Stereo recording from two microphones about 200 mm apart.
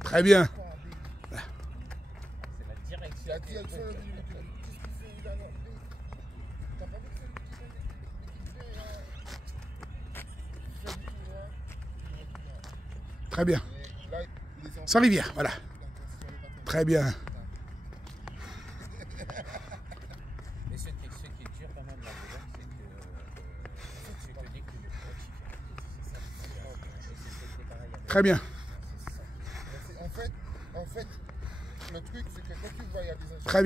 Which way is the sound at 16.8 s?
Centre (ahead or behind).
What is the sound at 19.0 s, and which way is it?
Vehicle, 40° right (ahead or behind).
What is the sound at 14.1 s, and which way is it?
Vehicle, 40° right (ahead or behind).